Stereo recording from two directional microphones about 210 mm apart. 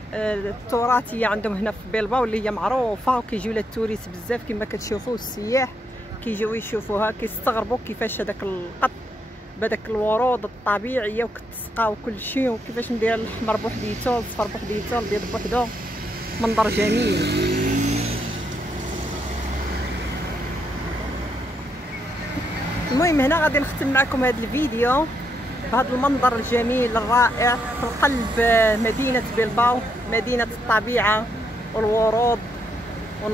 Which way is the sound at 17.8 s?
30° right (ahead or behind).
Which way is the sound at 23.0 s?
15° left (ahead or behind).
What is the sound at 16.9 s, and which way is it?
Speech, 55° right (ahead or behind).